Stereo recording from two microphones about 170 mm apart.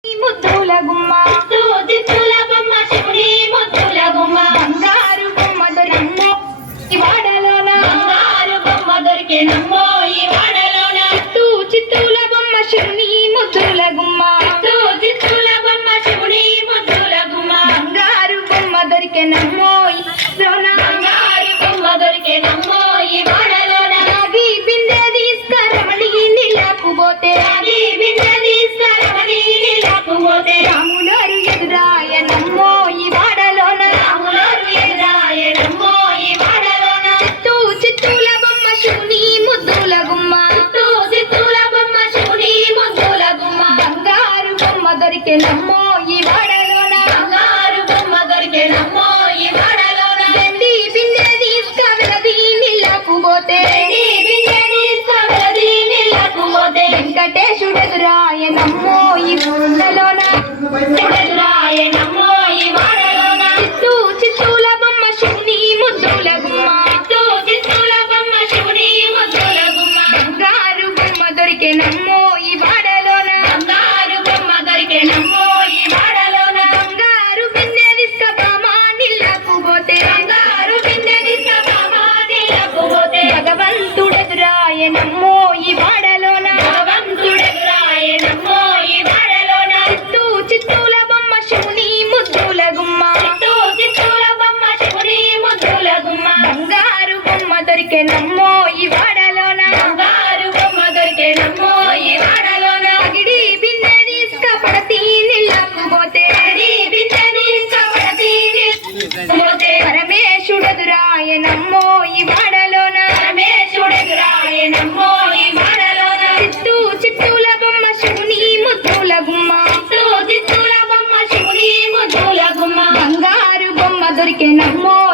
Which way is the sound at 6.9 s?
45° right (ahead or behind).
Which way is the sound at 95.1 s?
50° right (ahead or behind).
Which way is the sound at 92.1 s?
40° right (ahead or behind).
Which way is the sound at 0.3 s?
40° right (ahead or behind).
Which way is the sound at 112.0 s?
50° right (ahead or behind).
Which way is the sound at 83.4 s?
40° right (ahead or behind).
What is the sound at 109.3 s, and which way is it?
Music, 55° right (ahead or behind).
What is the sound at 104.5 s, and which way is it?
Child singing, 50° right (ahead or behind).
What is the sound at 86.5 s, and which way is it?
Music, 45° right (ahead or behind).